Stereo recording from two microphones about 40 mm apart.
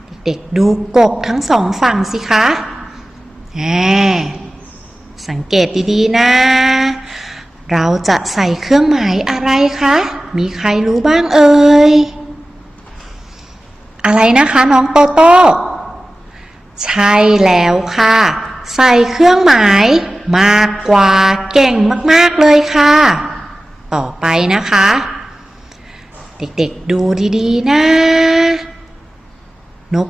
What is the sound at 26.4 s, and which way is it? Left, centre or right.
A woman's voice, centre.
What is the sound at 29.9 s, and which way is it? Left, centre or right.
A woman's voice, centre.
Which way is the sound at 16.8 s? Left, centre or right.
Centre.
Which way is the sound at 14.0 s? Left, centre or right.
Right.